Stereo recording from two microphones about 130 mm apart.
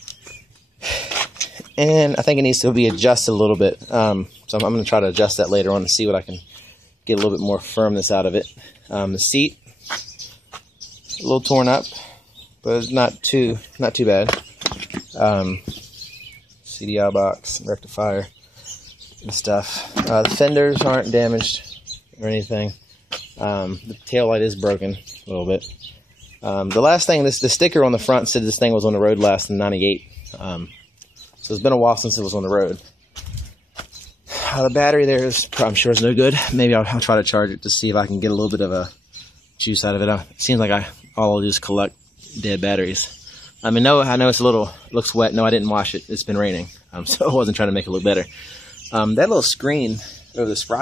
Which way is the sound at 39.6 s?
40° left (ahead or behind).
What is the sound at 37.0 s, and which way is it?
Speech, 30° left (ahead or behind).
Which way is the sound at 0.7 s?
Centre (ahead or behind).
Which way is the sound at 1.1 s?
20° left (ahead or behind).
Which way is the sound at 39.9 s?
25° left (ahead or behind).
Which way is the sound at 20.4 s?
15° right (ahead or behind).